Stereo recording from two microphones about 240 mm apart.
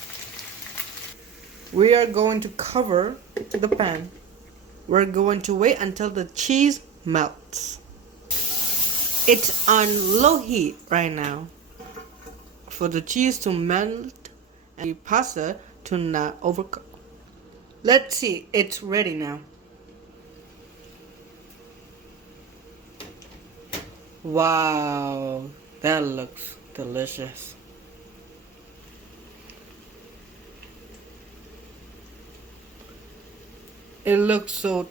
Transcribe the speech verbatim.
we are going to cover the pan. We're going to wait until the cheese melts. It's on low heat right now for the cheese to melt and the pasta to not overcook. Let's see, it's ready now. Wow, that looks delicious. It looks so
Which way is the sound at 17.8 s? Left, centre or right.
Centre.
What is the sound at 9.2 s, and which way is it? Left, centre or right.
Speech, right.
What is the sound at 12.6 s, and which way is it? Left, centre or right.
Speech, right.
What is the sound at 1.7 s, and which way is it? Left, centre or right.
Speech, right.